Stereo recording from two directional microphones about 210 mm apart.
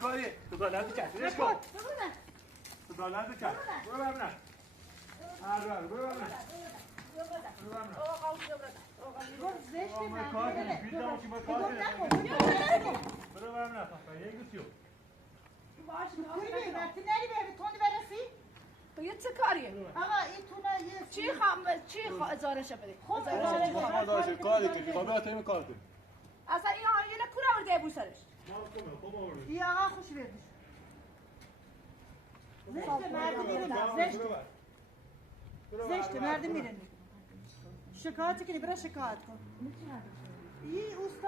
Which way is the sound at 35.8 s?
Centre (ahead or behind).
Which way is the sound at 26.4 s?
15° right (ahead or behind).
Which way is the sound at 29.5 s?
10° left (ahead or behind).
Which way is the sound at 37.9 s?
10° right (ahead or behind).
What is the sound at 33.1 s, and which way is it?
A woman's voice, 10° left (ahead or behind).